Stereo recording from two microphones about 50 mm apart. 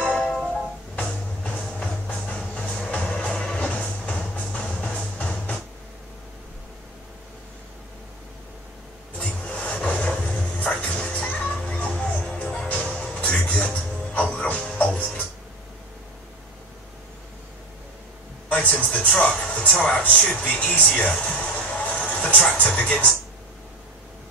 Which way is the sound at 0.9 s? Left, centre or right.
Left.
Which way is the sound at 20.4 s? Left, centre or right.
Left.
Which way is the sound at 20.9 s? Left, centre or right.
Left.